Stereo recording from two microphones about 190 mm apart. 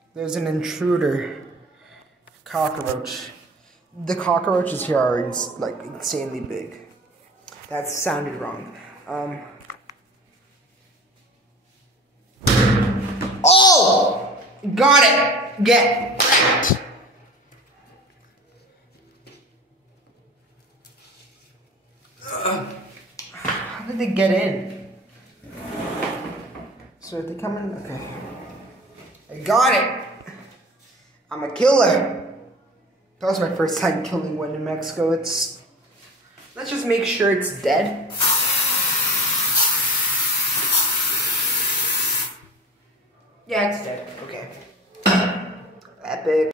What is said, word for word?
There's an intruder. Cockroach. The cockroaches here are like insanely big. That sounded wrong. Um. Oh! Got it! Get wrecked! Ugh. How did they get in? So are they coming? Okay. I got it! I'm a killer! That was my first time killing one in Mexico. It's... Let's just make sure it's dead. Yeah, it's dead. Okay. Epic.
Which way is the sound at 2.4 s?
Centre (ahead or behind).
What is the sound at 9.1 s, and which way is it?
Speech, 5° right (ahead or behind).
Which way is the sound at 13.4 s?
30° left (ahead or behind).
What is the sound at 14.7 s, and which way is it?
Speech, 5° right (ahead or behind).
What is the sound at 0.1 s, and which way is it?
Speech, 5° right (ahead or behind).